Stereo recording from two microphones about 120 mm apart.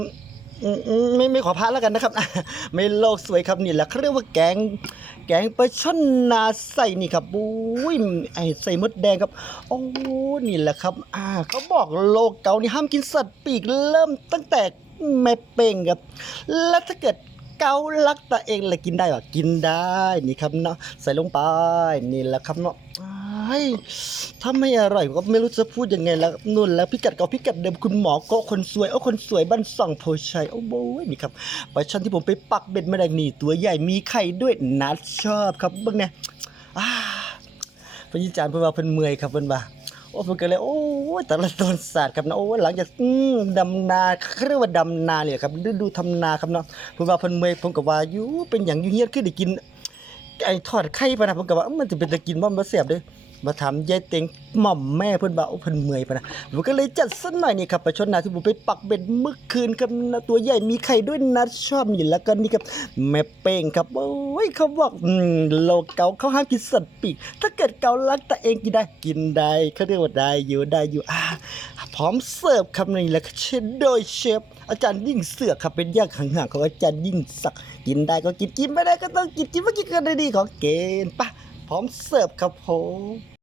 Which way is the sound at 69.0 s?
5° right (ahead or behind).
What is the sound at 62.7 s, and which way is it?
A man's voice, 30° left (ahead or behind).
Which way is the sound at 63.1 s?
15° left (ahead or behind).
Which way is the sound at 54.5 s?
15° left (ahead or behind).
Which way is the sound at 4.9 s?
15° left (ahead or behind).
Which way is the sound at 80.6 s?
10° left (ahead or behind).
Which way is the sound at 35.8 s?
5° left (ahead or behind).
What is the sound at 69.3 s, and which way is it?
Speech, 10° right (ahead or behind).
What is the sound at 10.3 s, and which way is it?
Speech, centre (ahead or behind).